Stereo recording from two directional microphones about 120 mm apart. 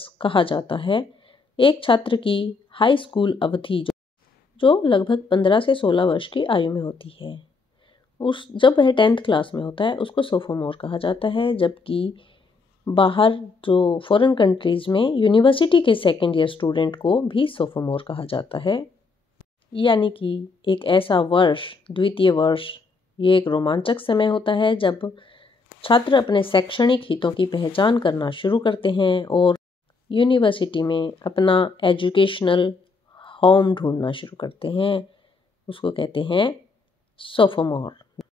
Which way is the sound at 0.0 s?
45° left (ahead or behind).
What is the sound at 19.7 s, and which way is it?
A woman's voice, 45° left (ahead or behind).